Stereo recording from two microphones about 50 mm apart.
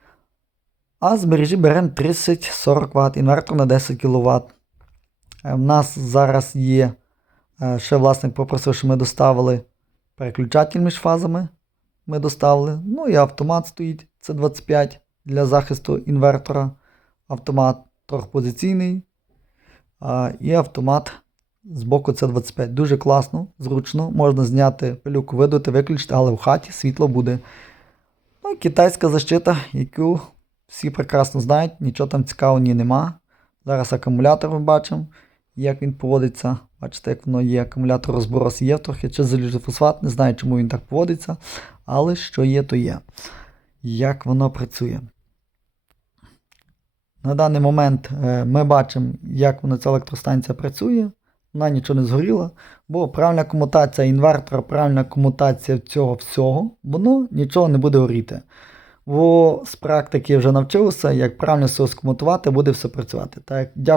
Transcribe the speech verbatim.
А з мережі беремо тридцять сорок ватт, інвертор на десять кіловат. У нас зараз є, ще власник попросив, що ми доставили переключатель між фазами. Ми доставили. Ну і автомат стоїть, це двадцять п'ять для захисту інвертора. Автомат трьохпозиційний. І автомат з боку це двадцять п'ять. Дуже класно, зручно. Можна зняти пилюку, видути, виключити, але в хаті світло буде. Ну, китайська защита, яку всі прекрасно знають, нічого там цікавого ні нема. Зараз акумулятор ми бачимо, як він поводиться. Бачите, як воно є, акумулятор розброс є трохи, чи залізофосфат, не знаю, чому він так поводиться. Але що є, то є. Як воно працює. На даний момент ми бачимо, як вона ця електростанція працює. Вона нічого не згоріла, бо правильна комутація інвертора, правильна комутація цього всього, воно нічого не буде горіти. Бо з практики вже навчився, як правильно все скомутувати, буде все працювати. Так, дякую.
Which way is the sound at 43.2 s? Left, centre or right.
Right.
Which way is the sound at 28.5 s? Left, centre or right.
Left.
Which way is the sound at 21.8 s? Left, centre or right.
Right.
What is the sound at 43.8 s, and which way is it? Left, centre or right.
Speech, right.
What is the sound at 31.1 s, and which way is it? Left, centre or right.
Speech, right.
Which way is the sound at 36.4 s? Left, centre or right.
Left.